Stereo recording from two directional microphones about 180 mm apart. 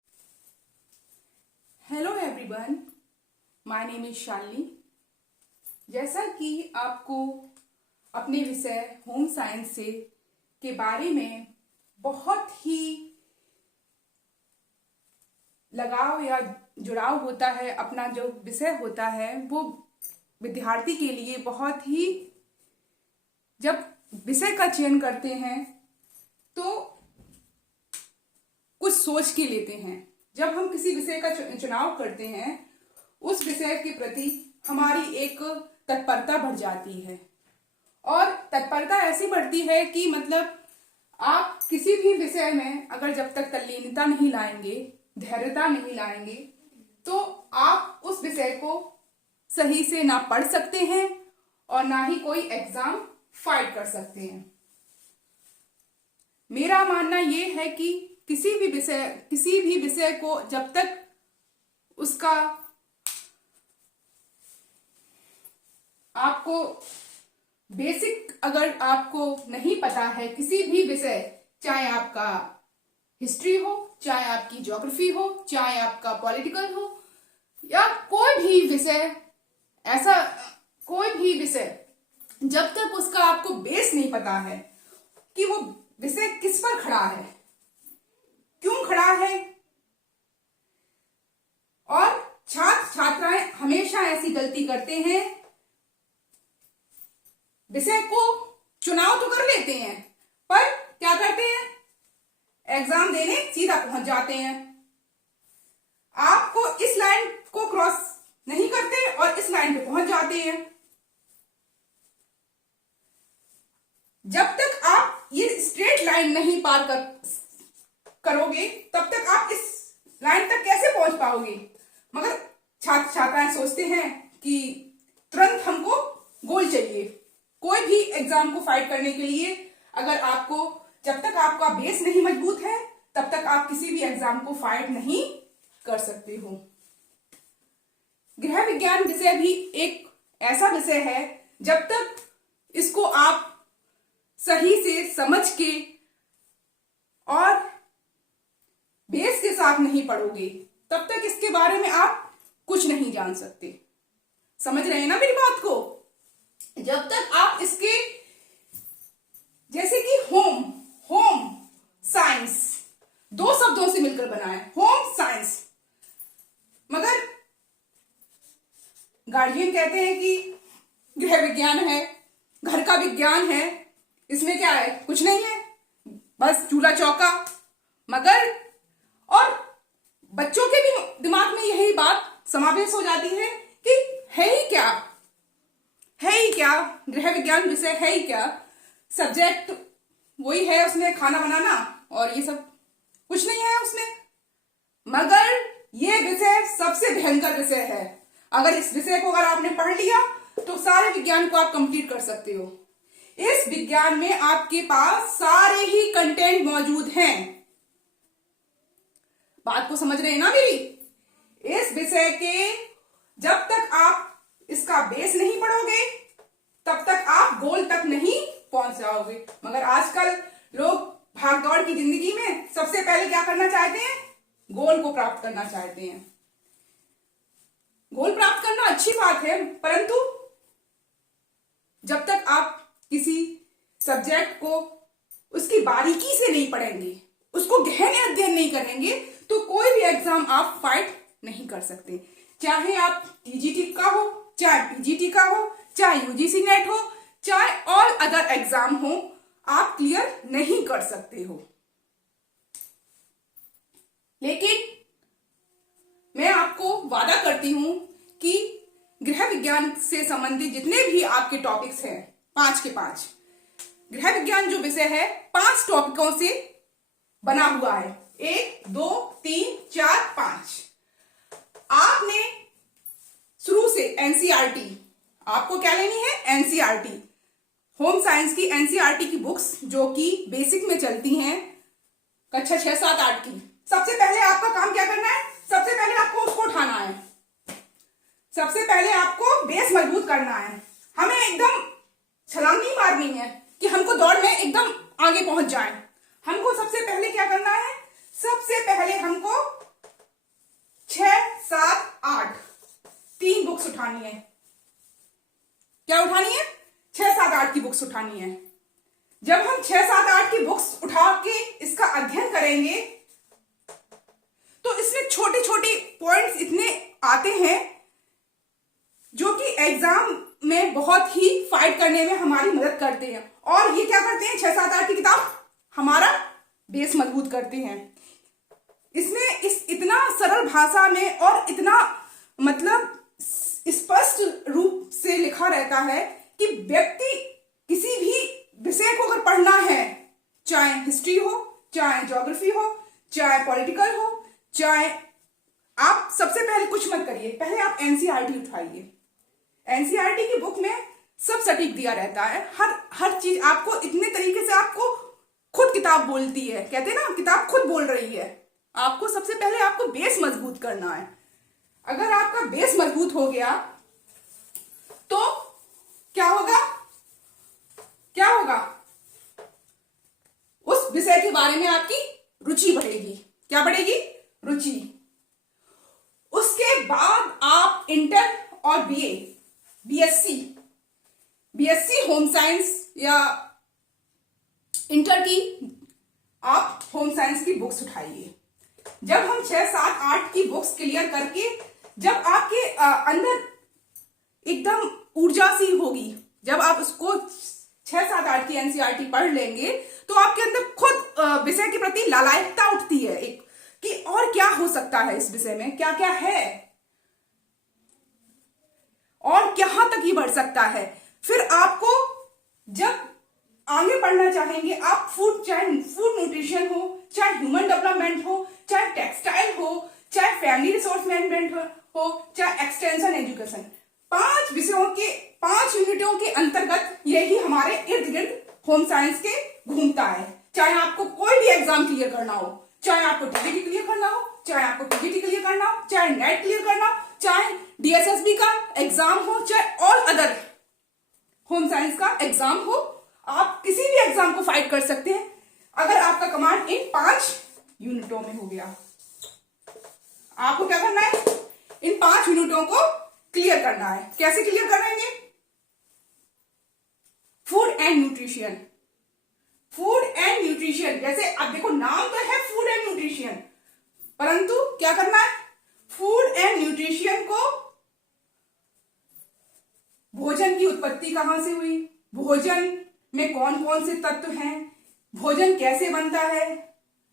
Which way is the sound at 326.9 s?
Centre (ahead or behind).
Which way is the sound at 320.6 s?
20° left (ahead or behind).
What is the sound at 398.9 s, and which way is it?
A woman's voice, 15° left (ahead or behind).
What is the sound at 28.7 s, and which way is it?
A woman's voice, 25° left (ahead or behind).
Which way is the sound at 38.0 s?
10° left (ahead or behind).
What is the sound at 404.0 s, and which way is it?
A woman's voice, centre (ahead or behind).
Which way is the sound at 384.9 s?
20° left (ahead or behind).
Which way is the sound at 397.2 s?
15° left (ahead or behind).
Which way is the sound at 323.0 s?
10° left (ahead or behind).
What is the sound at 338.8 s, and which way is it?
A woman's voice, 20° left (ahead or behind).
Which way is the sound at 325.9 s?
10° left (ahead or behind).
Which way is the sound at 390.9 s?
Centre (ahead or behind).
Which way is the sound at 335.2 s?
15° left (ahead or behind).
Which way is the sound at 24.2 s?
10° left (ahead or behind).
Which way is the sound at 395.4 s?
5° left (ahead or behind).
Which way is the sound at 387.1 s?
15° left (ahead or behind).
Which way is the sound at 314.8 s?
Centre (ahead or behind).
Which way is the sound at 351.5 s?
10° left (ahead or behind).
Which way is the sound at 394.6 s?
15° left (ahead or behind).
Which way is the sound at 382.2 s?
25° left (ahead or behind).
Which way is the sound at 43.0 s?
15° left (ahead or behind).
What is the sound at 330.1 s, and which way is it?
A woman's voice, centre (ahead or behind).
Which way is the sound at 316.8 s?
5° left (ahead or behind).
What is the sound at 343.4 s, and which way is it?
Speech, 10° left (ahead or behind).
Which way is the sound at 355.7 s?
5° left (ahead or behind).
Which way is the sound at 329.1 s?
15° right (ahead or behind).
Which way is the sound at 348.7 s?
20° left (ahead or behind).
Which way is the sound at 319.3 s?
10° left (ahead or behind).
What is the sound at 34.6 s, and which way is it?
A woman's voice, 20° left (ahead or behind).